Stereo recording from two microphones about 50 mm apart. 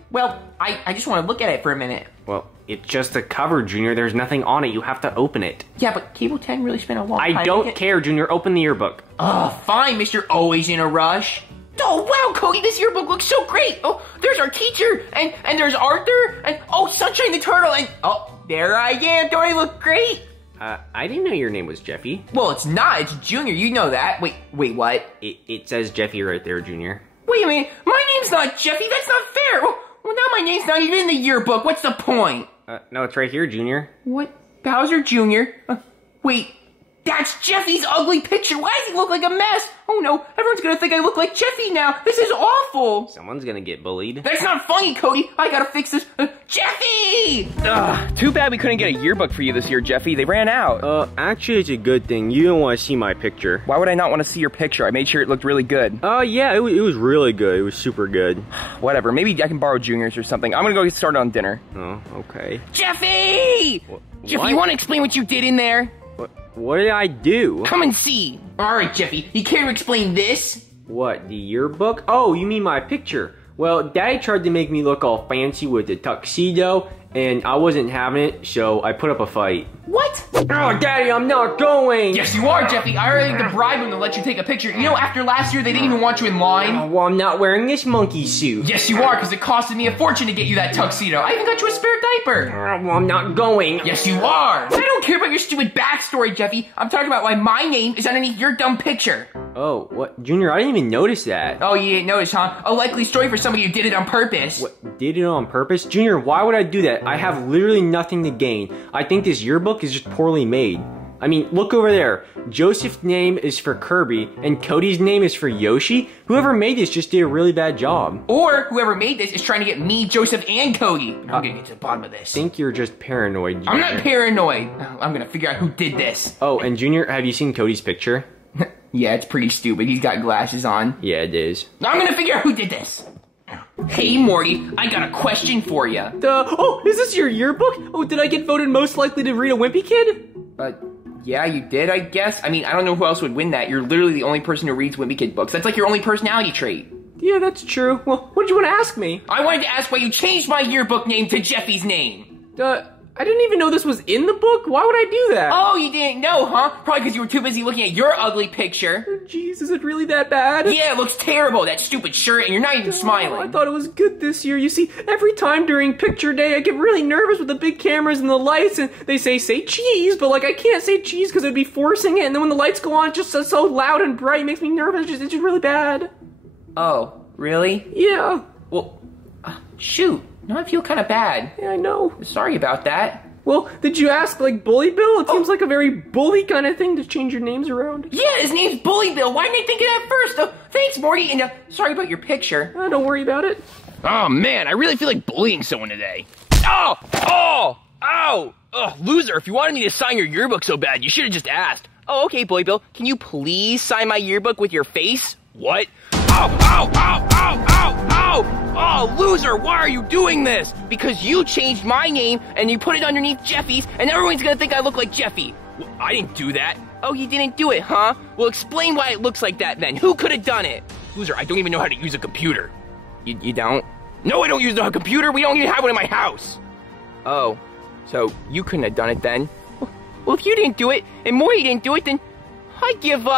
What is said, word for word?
Well, I, I just want to look at it for a minute. Well, it's just a cover, Junior. There's nothing on it. You have to open it. Yeah, but Cable ten really spent a long time. I don't care, Junior. Open the yearbook. Oh, fine, Mister Always in a Rush. Oh, wow, Cody, this yearbook looks so great. Oh, there's our teacher, and, and there's Arthur, and, oh, Sunshine the Turtle, and, oh, there I am. Don't I look great? Uh, I didn't know your name was Jeffy. Well, it's not. It's Junior. You know that. Wait, wait, what? It, it says Jeffy right there, Junior. Wait a minute. My name's not Jeffy. That's not fair. Well, well, now my name's not even in the yearbook. What's the point? Uh, no, it's right here, Junior. What? Bowser Junior? Uh, wait, that's Jeffy's ugly picture. Why does he look like a mess? Oh no, everyone's gonna think I look like Jeffy now. This is awful. Someone's gonna get bullied. That's not funny, Cody. I gotta fix this. Uh, Jeffy! Ugh, too bad we couldn't get a yearbook for you this year, Jeffy. They ran out. Uh, actually, it's a good thing. You don't want to see my picture. Why would I not want to see your picture? I made sure it looked really good. Uh, yeah, it, it was really good. It was super good. Whatever, maybe I can borrow Junior's or something. I'm gonna go get started on dinner. Oh, okay. Jeffy! What? Jeffy, you wanna explain what you did in there? What did I do? Come and see. All right, Jeffy, you care to explain this? What, the yearbook? Oh, you mean my picture? Well, Daddy tried to make me look all fancy with the tuxedo, and I wasn't having it, so I put up a fight. What? Oh, Daddy, I'm not going. Yes, you are, Jeffy. I already had to bribe them to let you take a picture. You know, after last year, they didn't even want you in line. Oh, well, I'm not wearing this monkey suit. Yes, you are, because it costed me a fortune to get you that tuxedo. I even got you a spare diaper. Oh, well, I'm not going. Yes, you are. I don't care about your stupid backstory, Jeffy. I'm talking about why my name is underneath your dumb picture. Oh, what? Junior, I didn't even notice that. Oh, you didn't notice, huh? A likely story for somebody who did it on purpose. What? Did it on purpose? Junior, why would I do that? I have literally nothing to gain. I think this yearbook is just poorly made. I mean, look over there. Joseph's name is for Kirby, and Cody's name is for Yoshi. Whoever made this just did a really bad job. Or whoever made this is trying to get me, Joseph, and Cody. I'm uh, gonna get to the bottom of this. I think you're just paranoid, Junior. I'm not paranoid. I'm gonna figure out who did this. Oh, and Junior, have you seen Cody's picture? Yeah, it's pretty stupid. He's got glasses on. Yeah, it is. I'm gonna figure out who did this. Hey, Morty, I got a question for you. Uh, oh, is this your yearbook? Oh, did I get voted most likely to read a Wimpy Kid? Uh, yeah, you did, I guess. I mean, I don't know who else would win that. You're literally the only person who reads Wimpy Kid books. That's like your only personality trait. Yeah, that's true. Well, what did you want to ask me? I wanted to ask why you changed my yearbook name to Jeffy's name. Uh, I didn't even know this was in the book. Why would I do that? Oh, you didn't know, huh? Probably because you were too busy looking at your ugly picture. Oh, jeez, is it really that bad? Yeah, it looks terrible, that stupid shirt, and you're not even oh, smiling. I thought it was good this year. You see, every time during picture day, I get really nervous with the big cameras and the lights, and they say, say cheese, but like, I can't say cheese because it'd be forcing it, and then when the lights go on, it's just so, so loud and bright, it makes me nervous. It's just, it's just really bad. Oh, really? Yeah. Well, uh, shoot. Now I feel kind of bad. Yeah, I know. Sorry about that. Well, did you ask, like, Bully Bill? It oh. seems like a very bully kind of thing to change your names around. Yeah, his name's Bully Bill. Why didn't I think of that first? Oh, thanks, Morty, and uh, sorry about your picture. Uh, don't worry about it. Oh, man, I really feel like bullying someone today. Oh! Oh! Ow! Ugh, loser, if you wanted me to sign your yearbook so bad, you should have just asked. Oh, okay, Bully Bill, can you please sign my yearbook with your face? What? Ow! Ow! Ow! Ow! Ow! Ow! Oh, loser, why are you doing this? Because you changed my name and you put it underneath Jeffy's and everyone's gonna think I look like Jeffy. Well, I didn't do that. Oh, you didn't do it, huh? Well, explain why it looks like that then. Who could have done it? Loser, I don't even know how to use a computer. You, you don't? No, I don't use a computer. We don't even have one in my house. Oh, so you couldn't have done it then? Well, if you didn't do it and Morty didn't do it, then I give up.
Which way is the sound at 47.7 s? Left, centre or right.
Left.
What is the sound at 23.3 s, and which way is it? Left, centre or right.
A woman's voice, left.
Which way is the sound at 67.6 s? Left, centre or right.
Left.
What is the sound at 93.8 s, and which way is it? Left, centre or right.
Speech, left.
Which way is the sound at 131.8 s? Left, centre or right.
Left.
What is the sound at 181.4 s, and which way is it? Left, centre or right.
Speech, centre.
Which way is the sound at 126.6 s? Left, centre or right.
Right.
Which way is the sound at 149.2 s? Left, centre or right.
Left.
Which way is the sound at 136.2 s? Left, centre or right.
Right.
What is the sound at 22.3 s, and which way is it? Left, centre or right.
Speech, left.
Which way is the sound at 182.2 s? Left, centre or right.
Left.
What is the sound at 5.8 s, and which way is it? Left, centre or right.
Speech, left.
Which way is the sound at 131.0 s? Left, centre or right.
Right.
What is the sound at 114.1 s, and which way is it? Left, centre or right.
Speech, right.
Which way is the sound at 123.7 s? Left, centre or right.
Left.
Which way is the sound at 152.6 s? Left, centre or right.
Centre.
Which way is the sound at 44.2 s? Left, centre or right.
Left.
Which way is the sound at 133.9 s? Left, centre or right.
Left.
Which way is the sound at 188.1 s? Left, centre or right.
Left.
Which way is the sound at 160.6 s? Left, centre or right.
Left.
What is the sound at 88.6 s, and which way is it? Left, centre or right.
Speech, left.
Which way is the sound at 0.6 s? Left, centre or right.
Left.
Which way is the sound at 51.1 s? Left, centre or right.
Right.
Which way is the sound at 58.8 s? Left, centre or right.
Left.